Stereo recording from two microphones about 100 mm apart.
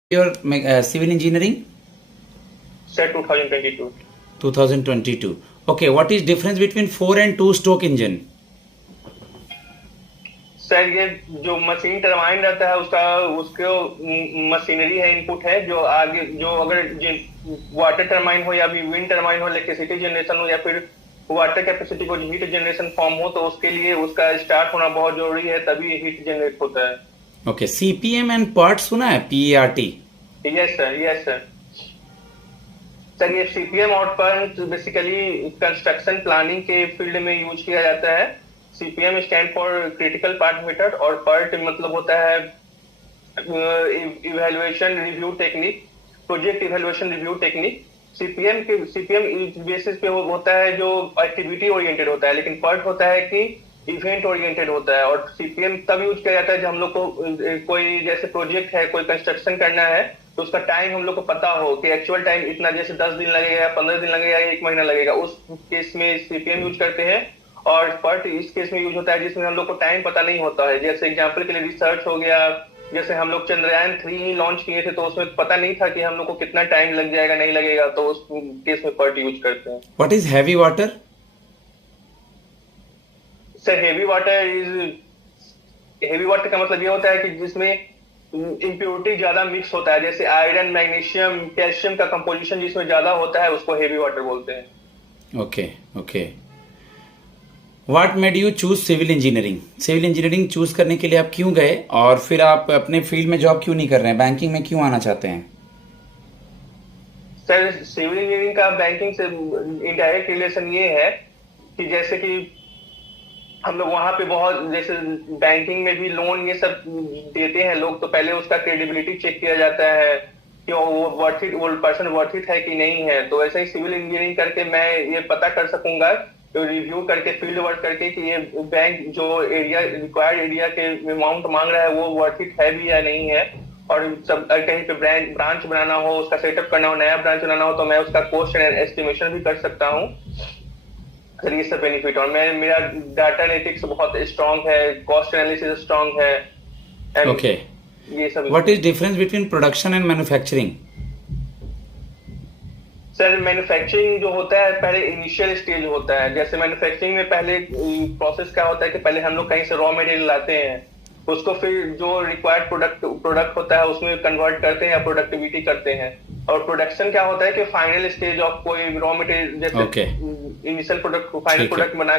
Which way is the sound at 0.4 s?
Centre (ahead or behind).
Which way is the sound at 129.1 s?
35° left (ahead or behind).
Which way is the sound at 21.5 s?
35° left (ahead or behind).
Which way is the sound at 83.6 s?
35° left (ahead or behind).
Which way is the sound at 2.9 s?
35° left (ahead or behind).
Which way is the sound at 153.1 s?
35° left (ahead or behind).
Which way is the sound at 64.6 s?
35° left (ahead or behind).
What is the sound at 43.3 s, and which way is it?
Speech, 35° left (ahead or behind).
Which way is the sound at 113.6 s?
35° left (ahead or behind).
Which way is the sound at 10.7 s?
35° left (ahead or behind).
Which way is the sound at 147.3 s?
Centre (ahead or behind).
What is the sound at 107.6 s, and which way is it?
A man's voice, 35° left (ahead or behind).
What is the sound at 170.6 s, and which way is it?
Speech, 35° left (ahead or behind).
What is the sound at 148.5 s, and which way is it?
Speech, 5° left (ahead or behind).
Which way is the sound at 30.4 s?
35° left (ahead or behind).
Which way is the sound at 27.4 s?
Centre (ahead or behind).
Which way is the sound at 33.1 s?
35° left (ahead or behind).